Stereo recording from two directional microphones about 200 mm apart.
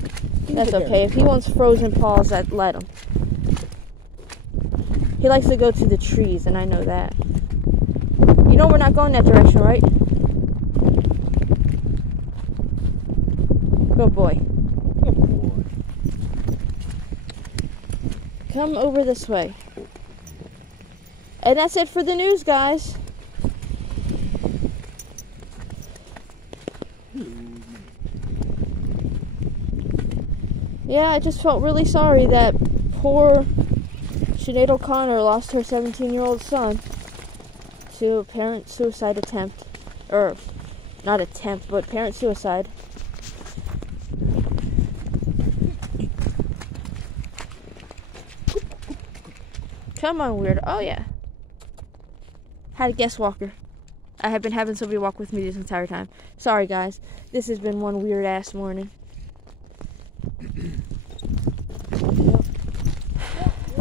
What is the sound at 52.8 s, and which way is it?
Speech, 20° right (ahead or behind).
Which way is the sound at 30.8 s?
15° right (ahead or behind).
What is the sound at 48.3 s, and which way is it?
Clip-clop, 5° left (ahead or behind).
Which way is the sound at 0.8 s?
20° right (ahead or behind).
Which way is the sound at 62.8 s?
5° right (ahead or behind).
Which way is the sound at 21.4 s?
15° right (ahead or behind).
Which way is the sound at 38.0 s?
25° right (ahead or behind).